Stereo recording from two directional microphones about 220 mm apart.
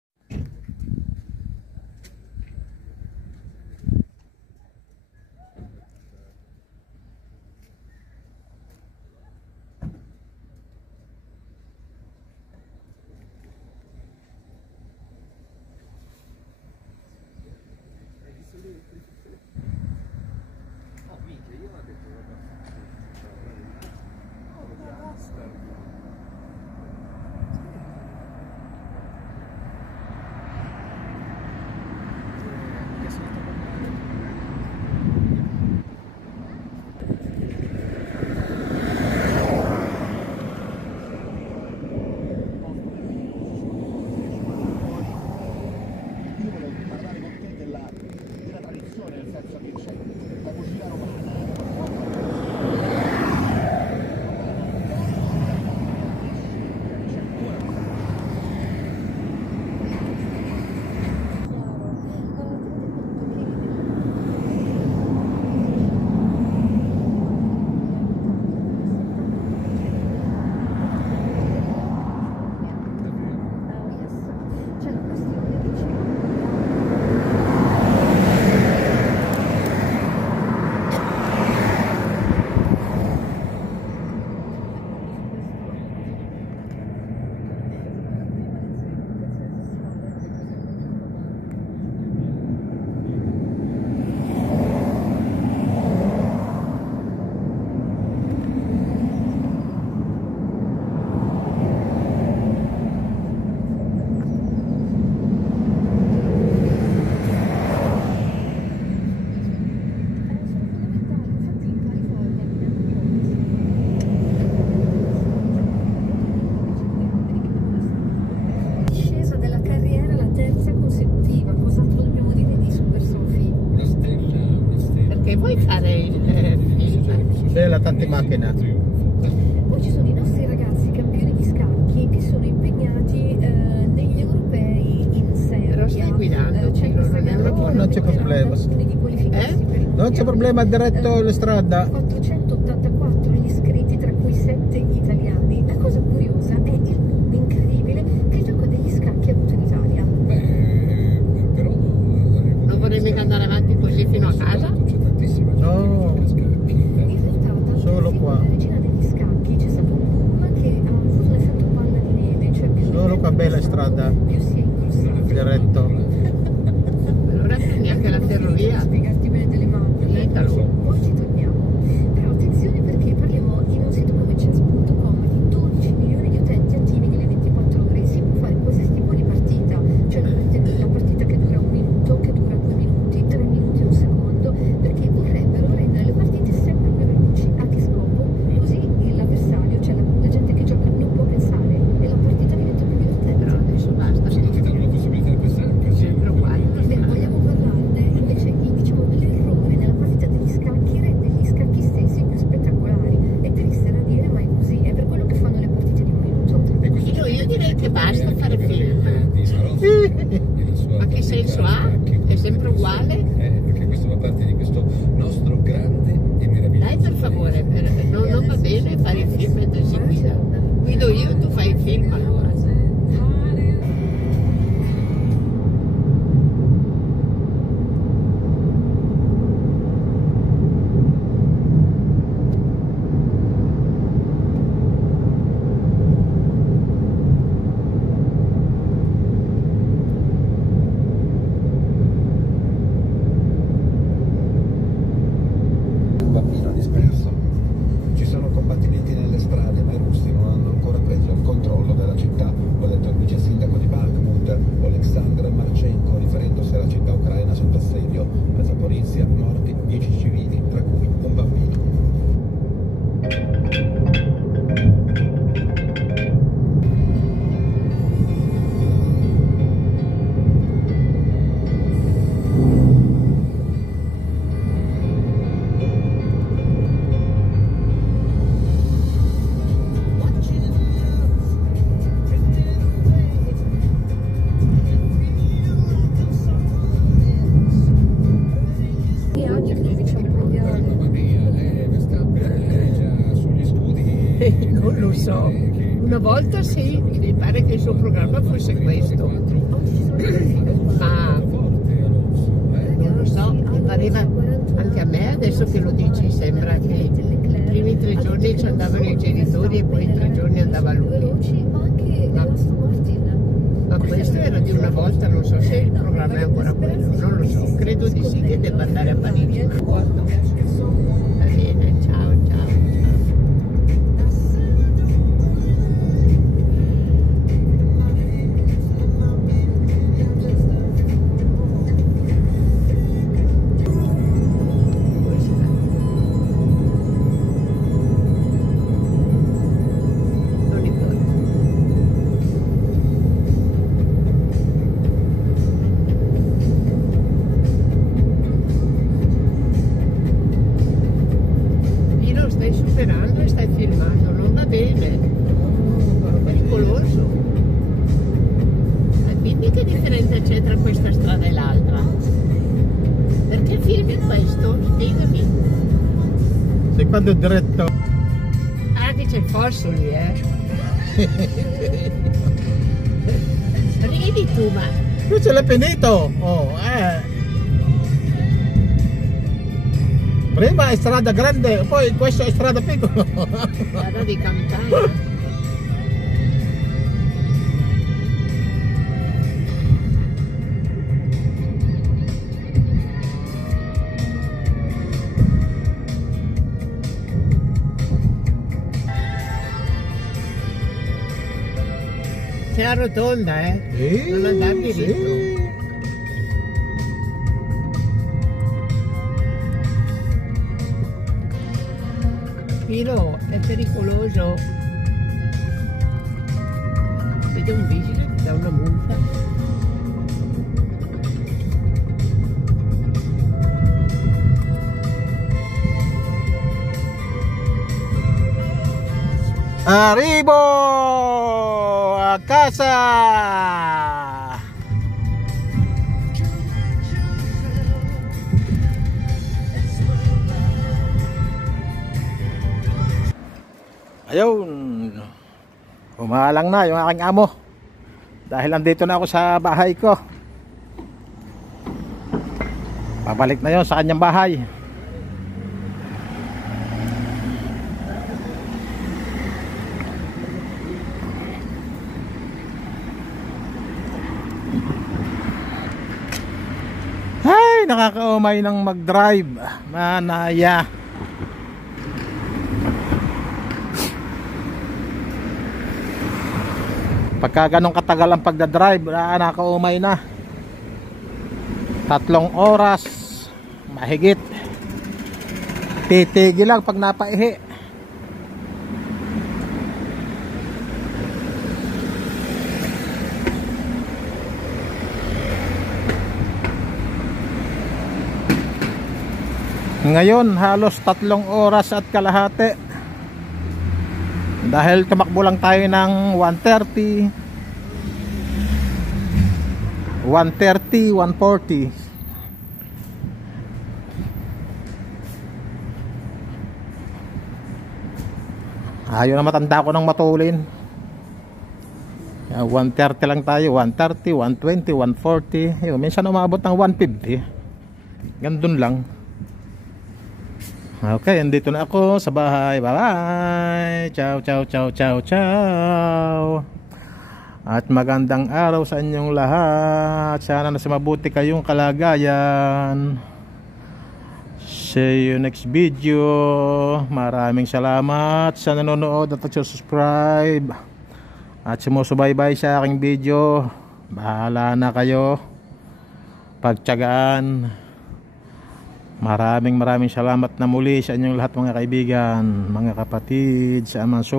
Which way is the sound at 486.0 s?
10° right (ahead or behind).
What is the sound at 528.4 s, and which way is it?
Speech, 5° left (ahead or behind).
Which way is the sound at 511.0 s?
20° right (ahead or behind).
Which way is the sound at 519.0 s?
15° right (ahead or behind).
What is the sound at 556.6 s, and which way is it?
Speech, centre (ahead or behind).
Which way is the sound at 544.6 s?
5° right (ahead or behind).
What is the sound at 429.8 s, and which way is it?
Music, centre (ahead or behind).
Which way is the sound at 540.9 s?
5° right (ahead or behind).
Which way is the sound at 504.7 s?
5° right (ahead or behind).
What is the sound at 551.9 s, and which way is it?
Speech, 10° right (ahead or behind).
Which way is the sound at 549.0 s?
15° right (ahead or behind).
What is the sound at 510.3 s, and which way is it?
Speech, 5° right (ahead or behind).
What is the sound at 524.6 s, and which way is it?
Speech, 15° right (ahead or behind).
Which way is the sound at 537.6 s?
10° right (ahead or behind).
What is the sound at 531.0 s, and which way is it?
Speech, 5° right (ahead or behind).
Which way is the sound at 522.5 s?
15° right (ahead or behind).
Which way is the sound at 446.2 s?
10° right (ahead or behind).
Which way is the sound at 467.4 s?
5° right (ahead or behind).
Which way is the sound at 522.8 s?
Centre (ahead or behind).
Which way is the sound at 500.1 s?
5° right (ahead or behind).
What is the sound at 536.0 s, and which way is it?
Speech, 5° right (ahead or behind).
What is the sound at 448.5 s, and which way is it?
A man's voice, 10° right (ahead or behind).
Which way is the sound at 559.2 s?
5° right (ahead or behind).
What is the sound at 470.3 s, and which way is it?
Speech, centre (ahead or behind).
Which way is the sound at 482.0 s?
Centre (ahead or behind).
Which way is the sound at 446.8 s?
15° right (ahead or behind).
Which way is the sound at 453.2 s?
10° right (ahead or behind).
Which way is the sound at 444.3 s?
Centre (ahead or behind).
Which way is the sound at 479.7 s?
25° right (ahead or behind).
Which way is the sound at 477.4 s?
5° right (ahead or behind).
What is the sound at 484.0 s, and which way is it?
Speech, centre (ahead or behind).